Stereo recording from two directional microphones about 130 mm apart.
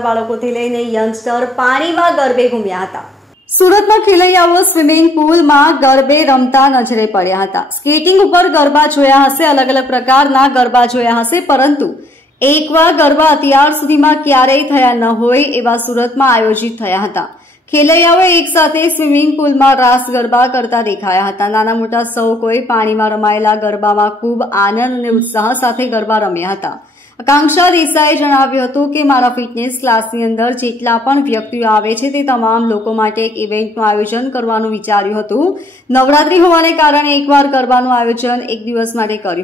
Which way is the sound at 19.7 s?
20° left (ahead or behind).